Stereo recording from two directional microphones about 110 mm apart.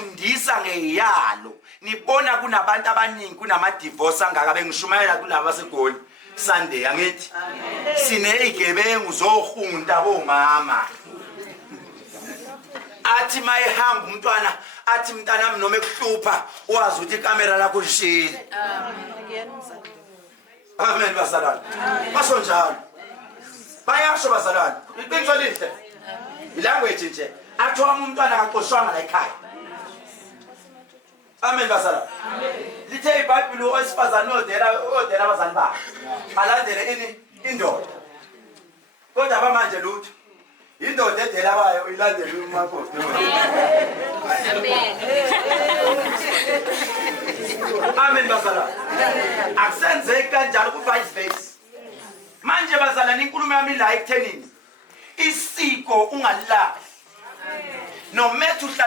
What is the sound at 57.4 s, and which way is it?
Speech, 25° right (ahead or behind).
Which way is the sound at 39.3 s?
25° right (ahead or behind).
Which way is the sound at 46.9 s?
15° right (ahead or behind).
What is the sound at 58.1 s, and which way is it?
Speech, 5° right (ahead or behind).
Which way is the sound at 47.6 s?
20° right (ahead or behind).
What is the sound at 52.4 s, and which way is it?
Speech, 15° right (ahead or behind).